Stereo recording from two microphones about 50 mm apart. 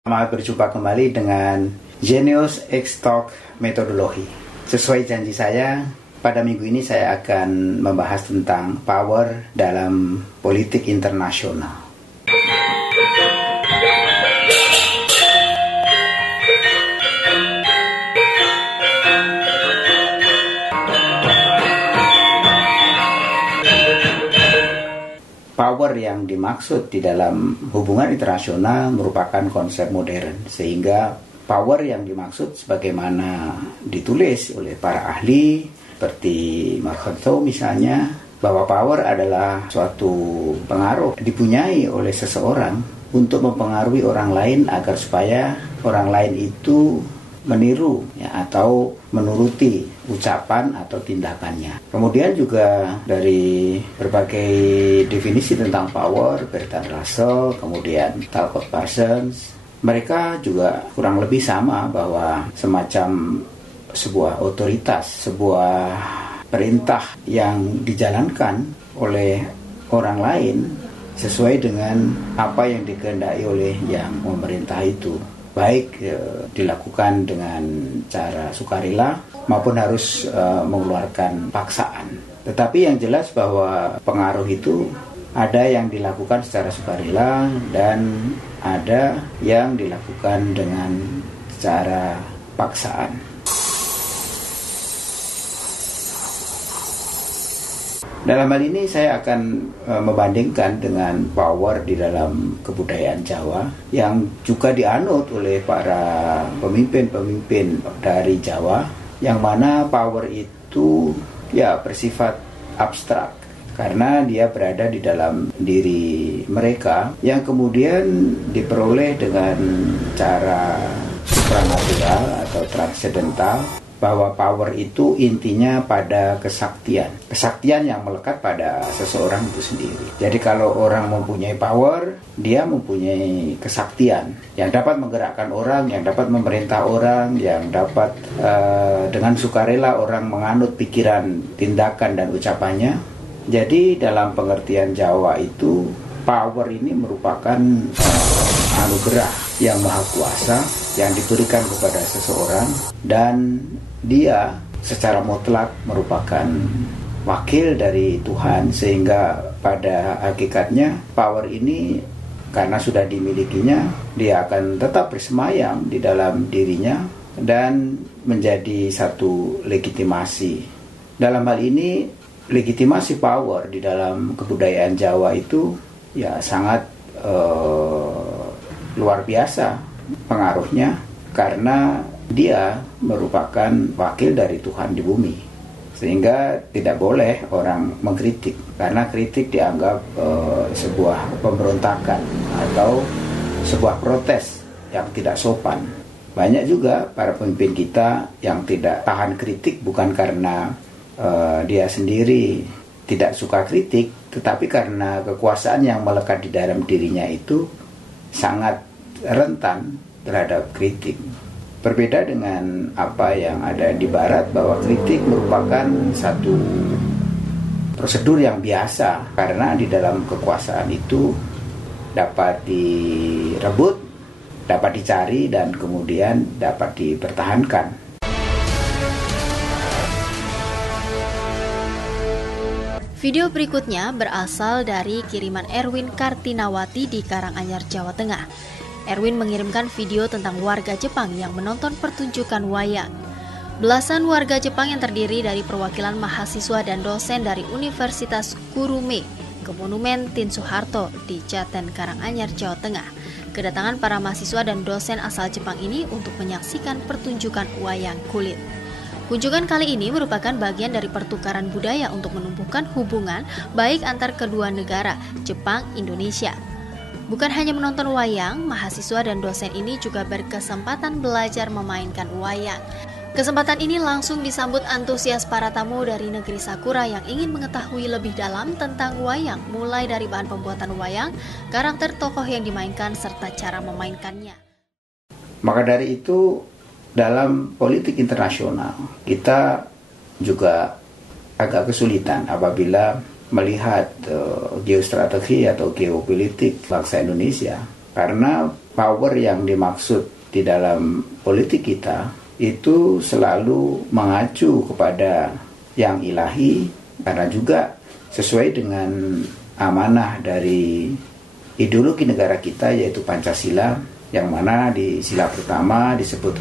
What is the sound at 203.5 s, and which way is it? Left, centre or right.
Speech, centre.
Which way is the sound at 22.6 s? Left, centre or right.
Centre.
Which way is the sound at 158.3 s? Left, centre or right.
Right.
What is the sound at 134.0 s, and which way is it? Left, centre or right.
A man's voice, centre.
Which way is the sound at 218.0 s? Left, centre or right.
Right.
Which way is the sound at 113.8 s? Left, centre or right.
Centre.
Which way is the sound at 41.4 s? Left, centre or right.
Right.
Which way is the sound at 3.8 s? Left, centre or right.
Centre.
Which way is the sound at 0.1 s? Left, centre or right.
Centre.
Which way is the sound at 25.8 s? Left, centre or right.
Centre.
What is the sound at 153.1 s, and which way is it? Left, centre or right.
Speech, centre.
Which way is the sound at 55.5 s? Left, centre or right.
Centre.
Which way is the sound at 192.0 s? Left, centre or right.
Centre.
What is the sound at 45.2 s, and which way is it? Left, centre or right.
Speech, centre.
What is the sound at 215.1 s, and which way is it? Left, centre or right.
Speech, centre.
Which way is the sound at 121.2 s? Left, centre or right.
Centre.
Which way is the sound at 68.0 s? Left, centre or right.
Centre.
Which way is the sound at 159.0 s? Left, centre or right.
Centre.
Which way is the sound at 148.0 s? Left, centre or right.
Centre.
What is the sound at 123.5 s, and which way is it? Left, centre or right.
A man's voice, right.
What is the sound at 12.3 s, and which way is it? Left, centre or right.
Music, centre.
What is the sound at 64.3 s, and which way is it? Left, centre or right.
Speech, centre.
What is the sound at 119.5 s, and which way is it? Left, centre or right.
A man's voice, centre.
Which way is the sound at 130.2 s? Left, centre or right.
Right.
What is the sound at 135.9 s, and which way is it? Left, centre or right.
Speech, centre.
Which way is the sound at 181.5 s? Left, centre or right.
Centre.